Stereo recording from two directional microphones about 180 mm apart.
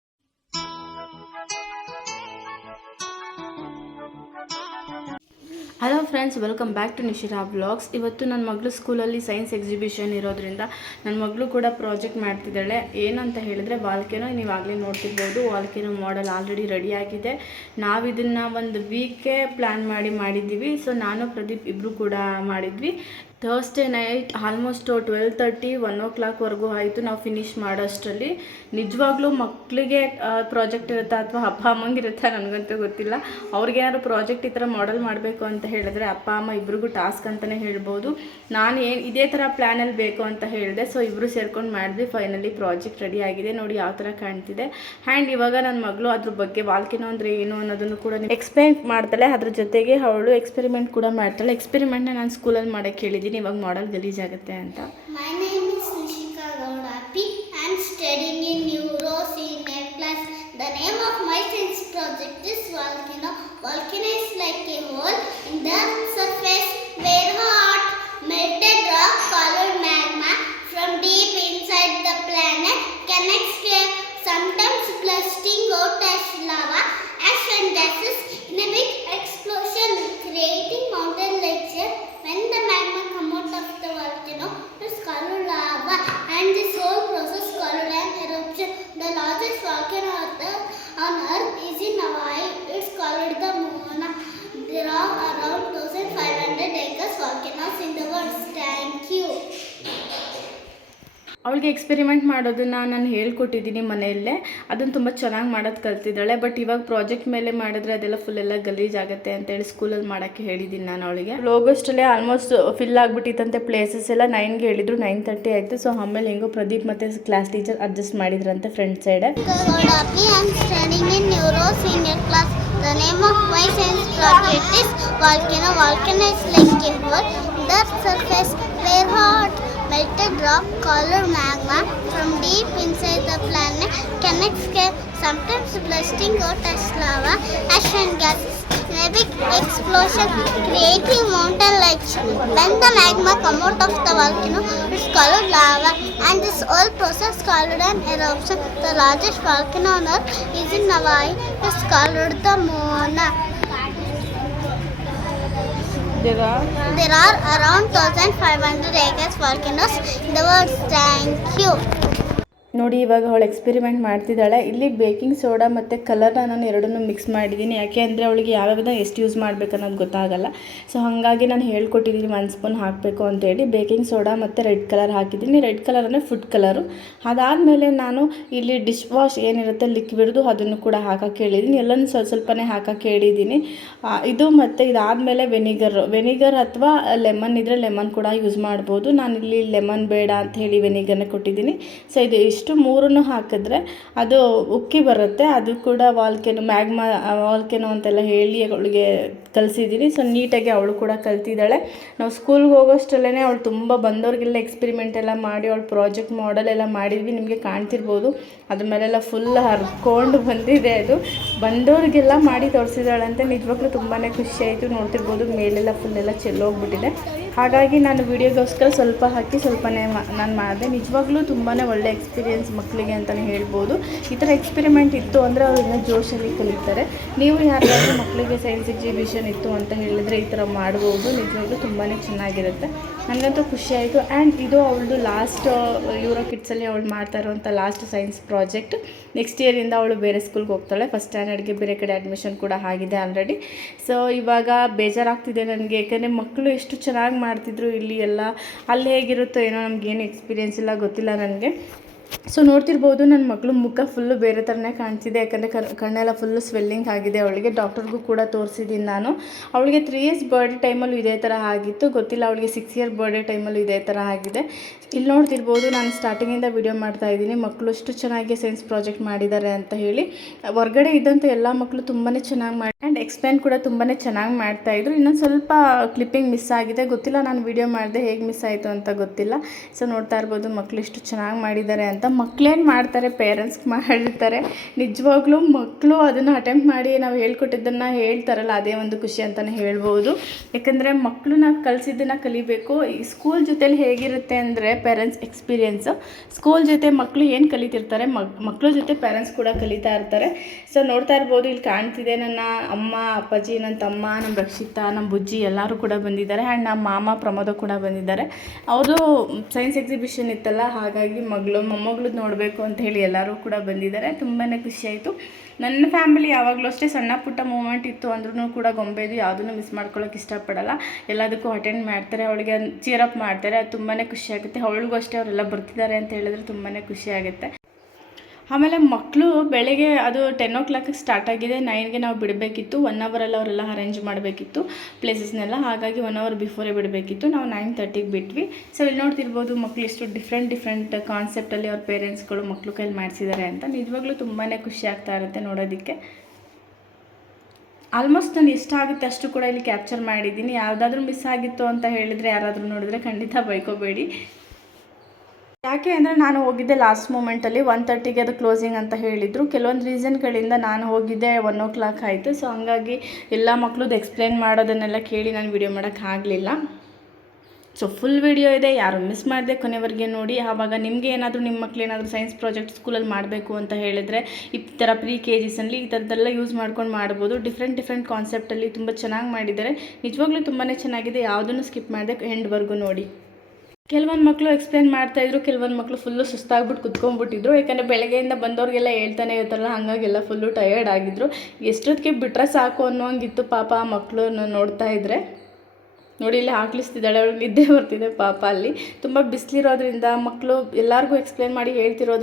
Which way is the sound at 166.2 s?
20° right (ahead or behind).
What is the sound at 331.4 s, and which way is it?
A woman's voice, centre (ahead or behind).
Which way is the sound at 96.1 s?
30° right (ahead or behind).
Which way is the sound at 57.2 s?
5° right (ahead or behind).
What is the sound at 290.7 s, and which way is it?
A woman's voice, 15° left (ahead or behind).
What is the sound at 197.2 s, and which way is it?
A woman's voice, 5° left (ahead or behind).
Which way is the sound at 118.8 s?
15° left (ahead or behind).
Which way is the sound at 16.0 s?
5° left (ahead or behind).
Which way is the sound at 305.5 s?
5° left (ahead or behind).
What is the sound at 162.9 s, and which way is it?
A child's voice, 5° right (ahead or behind).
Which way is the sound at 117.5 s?
15° left (ahead or behind).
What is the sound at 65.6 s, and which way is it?
Child singing, 10° right (ahead or behind).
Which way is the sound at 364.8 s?
5° right (ahead or behind).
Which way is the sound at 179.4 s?
20° right (ahead or behind).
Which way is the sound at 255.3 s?
10° left (ahead or behind).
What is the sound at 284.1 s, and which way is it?
A woman's voice, 10° right (ahead or behind).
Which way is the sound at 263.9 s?
5° left (ahead or behind).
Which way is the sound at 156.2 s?
15° right (ahead or behind).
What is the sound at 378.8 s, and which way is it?
A woman's voice, 5° left (ahead or behind).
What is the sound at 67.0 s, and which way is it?
A child's voice, 30° right (ahead or behind).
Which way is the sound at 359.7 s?
Centre (ahead or behind).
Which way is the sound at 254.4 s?
10° right (ahead or behind).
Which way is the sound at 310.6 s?
20° right (ahead or behind).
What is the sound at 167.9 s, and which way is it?
A woman's voice, centre (ahead or behind).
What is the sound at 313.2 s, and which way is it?
A woman's voice, 15° left (ahead or behind).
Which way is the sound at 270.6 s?
5° left (ahead or behind).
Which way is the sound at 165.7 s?
5° right (ahead or behind).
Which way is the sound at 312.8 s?
30° left (ahead or behind).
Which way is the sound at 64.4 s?
30° right (ahead or behind).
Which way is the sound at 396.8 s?
20° right (ahead or behind).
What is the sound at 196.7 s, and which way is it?
A woman's voice, 20° right (ahead or behind).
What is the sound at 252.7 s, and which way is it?
A woman's voice, 15° left (ahead or behind).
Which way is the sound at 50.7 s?
20° left (ahead or behind).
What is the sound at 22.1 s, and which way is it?
A woman's voice, 10° left (ahead or behind).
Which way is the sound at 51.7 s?
10° left (ahead or behind).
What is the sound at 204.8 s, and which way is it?
Speech, centre (ahead or behind).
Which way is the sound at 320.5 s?
10° left (ahead or behind).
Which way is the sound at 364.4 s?
15° right (ahead or behind).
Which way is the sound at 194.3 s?
Centre (ahead or behind).